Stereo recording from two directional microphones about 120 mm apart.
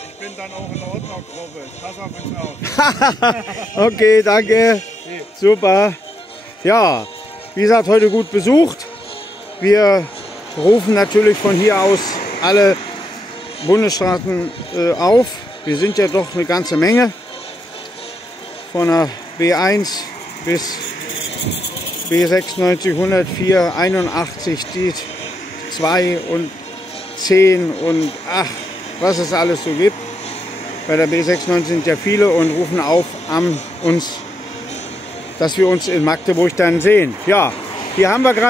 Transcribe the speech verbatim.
Ich bin dann auch in der Ordnergruppe. Pass auf uns auf. Okay, danke. Super. Ja, wie gesagt, heute gut besucht. Wir rufen natürlich von hier aus alle Bundesstraßen äh, auf. Wir sind ja doch eine ganze Menge. Von der B eins bis B sechsundneunzig, hundertvier, einundachtzig, die zwei und zehn und ach, was es alles so gibt. Bei der B sechsundneunzig sind ja viele und rufen auf an uns, dass wir uns in Magdeburg dann sehen. Ja, hier haben wir gerade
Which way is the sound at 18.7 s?
30° left (ahead or behind).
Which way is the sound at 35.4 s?
35° left (ahead or behind).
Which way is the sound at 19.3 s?
30° left (ahead or behind).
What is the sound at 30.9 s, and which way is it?
Speech, 25° left (ahead or behind).